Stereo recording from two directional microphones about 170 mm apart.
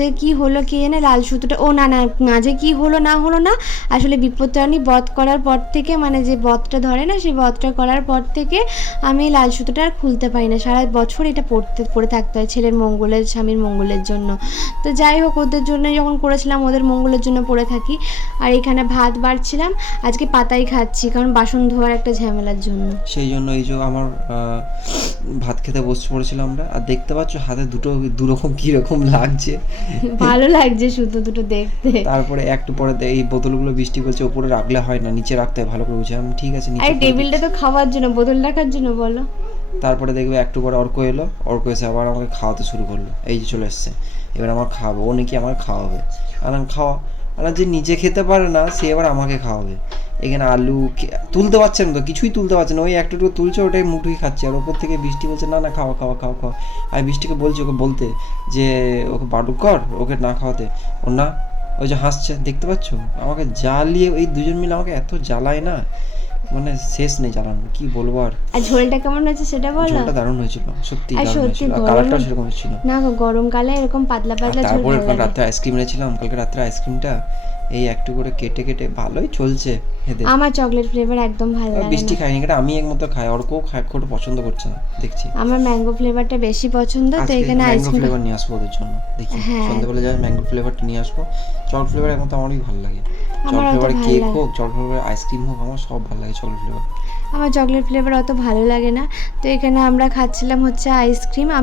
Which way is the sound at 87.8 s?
25° left (ahead or behind).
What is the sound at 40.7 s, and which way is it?
Speech, 45° left (ahead or behind).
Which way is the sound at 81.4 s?
35° left (ahead or behind).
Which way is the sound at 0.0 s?
45° left (ahead or behind).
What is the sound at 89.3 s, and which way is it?
A woman's voice, 50° left (ahead or behind).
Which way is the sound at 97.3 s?
50° left (ahead or behind).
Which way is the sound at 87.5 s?
55° left (ahead or behind).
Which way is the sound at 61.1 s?
35° left (ahead or behind).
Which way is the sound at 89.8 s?
30° left (ahead or behind).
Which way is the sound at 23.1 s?
35° left (ahead or behind).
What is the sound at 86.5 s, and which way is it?
A woman's voice, 50° left (ahead or behind).